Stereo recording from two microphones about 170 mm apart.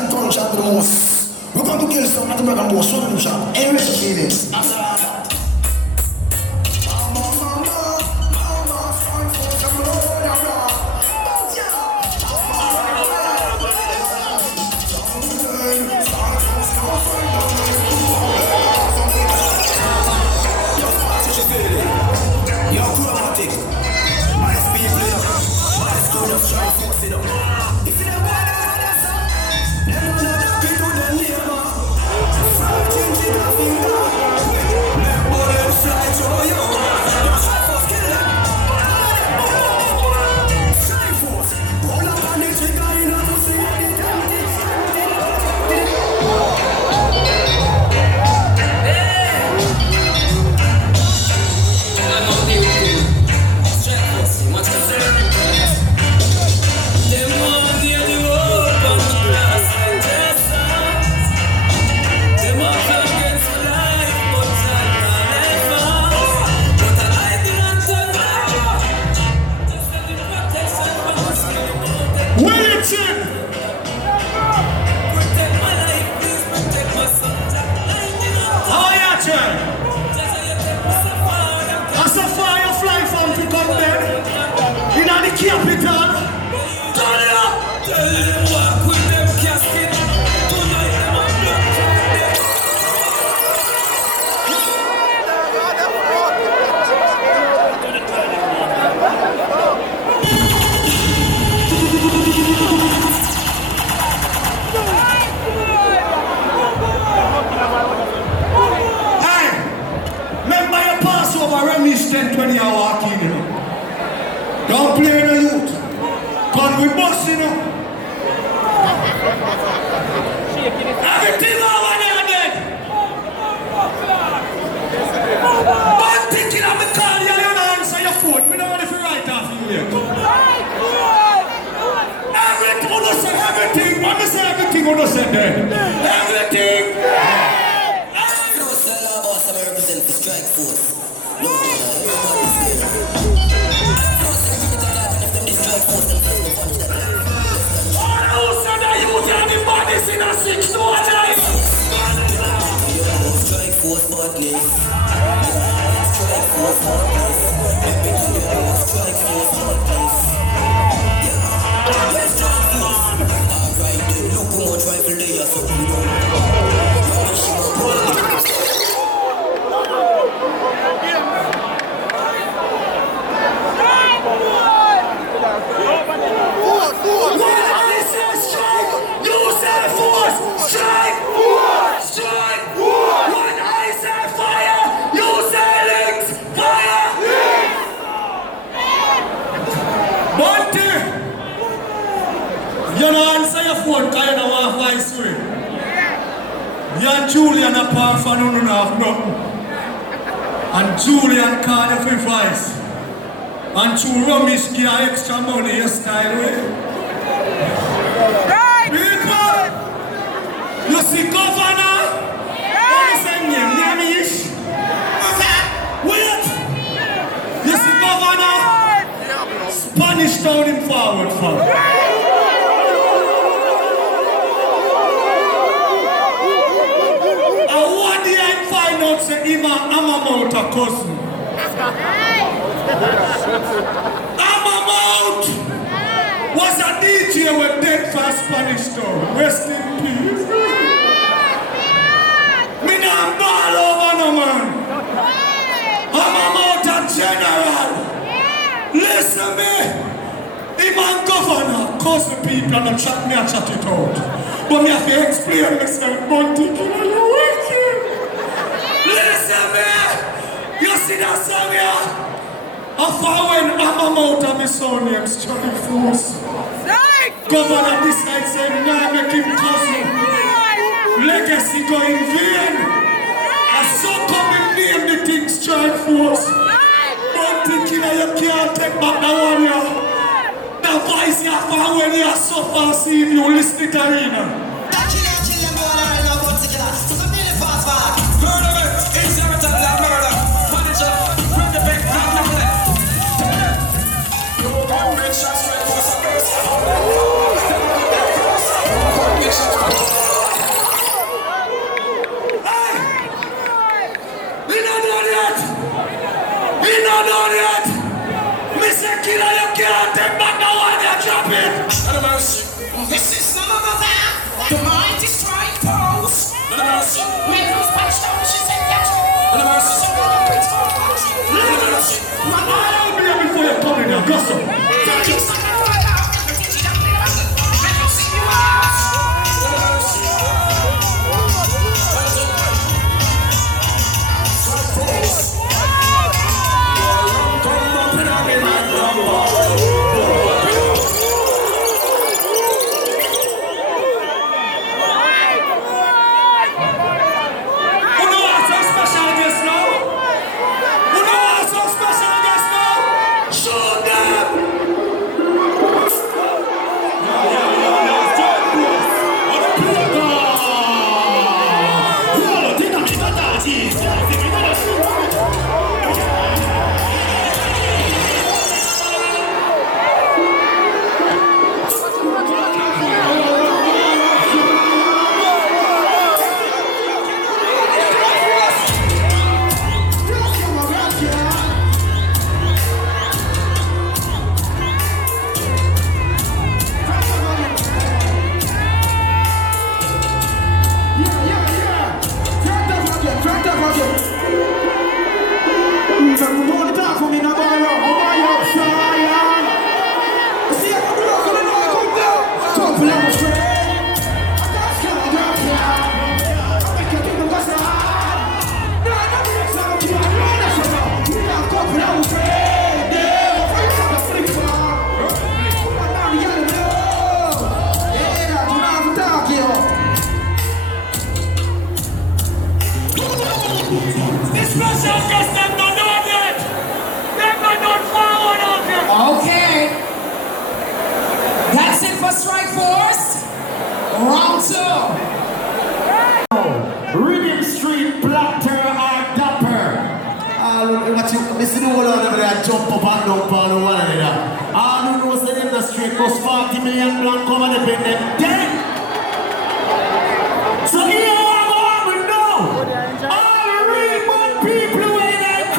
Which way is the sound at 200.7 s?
35° left (ahead or behind).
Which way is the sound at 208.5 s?
60° left (ahead or behind).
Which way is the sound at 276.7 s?
55° left (ahead or behind).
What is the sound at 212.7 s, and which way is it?
Crowd, 50° left (ahead or behind).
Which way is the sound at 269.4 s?
50° left (ahead or behind).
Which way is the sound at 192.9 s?
45° left (ahead or behind).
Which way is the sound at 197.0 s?
40° left (ahead or behind).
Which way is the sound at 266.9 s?
55° left (ahead or behind).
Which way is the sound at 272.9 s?
55° left (ahead or behind).